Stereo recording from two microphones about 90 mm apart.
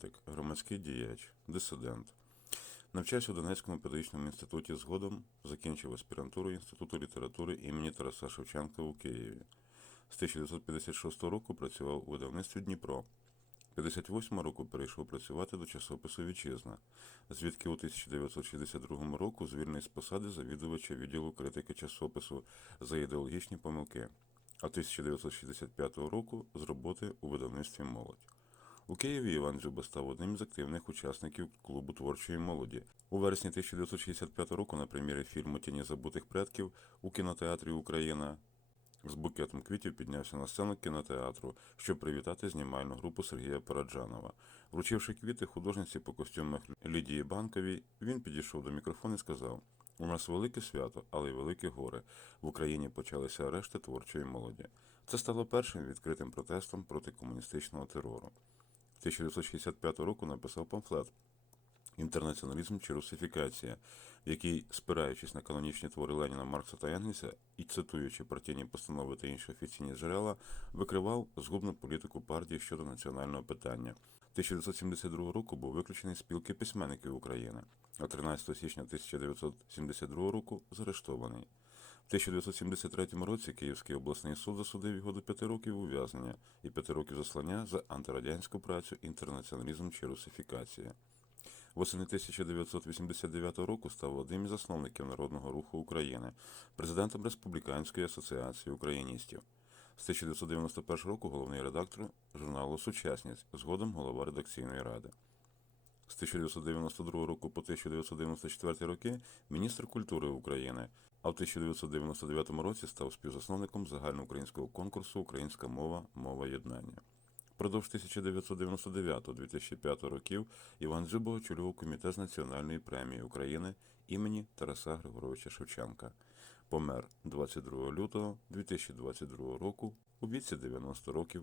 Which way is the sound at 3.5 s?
35° left (ahead or behind).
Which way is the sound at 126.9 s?
40° left (ahead or behind).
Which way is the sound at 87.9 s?
35° left (ahead or behind).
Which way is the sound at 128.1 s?
35° left (ahead or behind).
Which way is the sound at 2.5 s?
25° left (ahead or behind).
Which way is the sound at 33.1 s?
20° left (ahead or behind).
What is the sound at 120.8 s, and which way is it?
Speech, 30° left (ahead or behind).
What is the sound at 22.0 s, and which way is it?
Speech, 35° left (ahead or behind).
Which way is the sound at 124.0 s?
25° left (ahead or behind).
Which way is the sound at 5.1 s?
25° left (ahead or behind).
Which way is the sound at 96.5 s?
25° left (ahead or behind).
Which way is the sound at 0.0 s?
30° left (ahead or behind).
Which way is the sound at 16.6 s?
20° left (ahead or behind).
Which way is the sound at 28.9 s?
25° left (ahead or behind).